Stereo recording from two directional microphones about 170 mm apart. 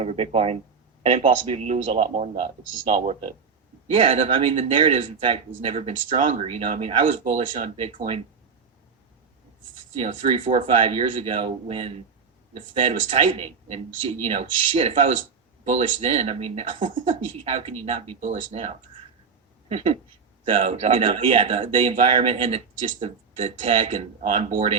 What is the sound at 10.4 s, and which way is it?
Speech, 40° right (ahead or behind).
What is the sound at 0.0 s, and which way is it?
Speech, 35° right (ahead or behind).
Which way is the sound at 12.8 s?
40° right (ahead or behind).